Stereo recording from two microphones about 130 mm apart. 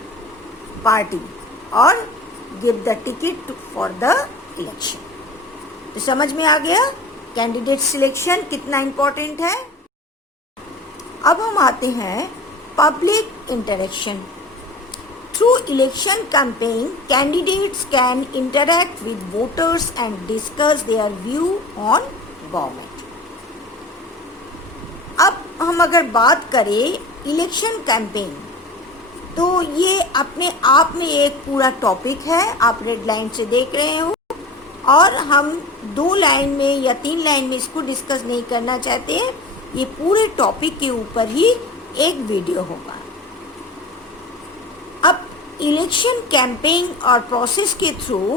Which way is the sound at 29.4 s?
35° left (ahead or behind).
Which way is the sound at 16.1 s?
30° left (ahead or behind).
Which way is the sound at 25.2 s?
25° left (ahead or behind).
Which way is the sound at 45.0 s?
40° left (ahead or behind).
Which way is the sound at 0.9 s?
25° left (ahead or behind).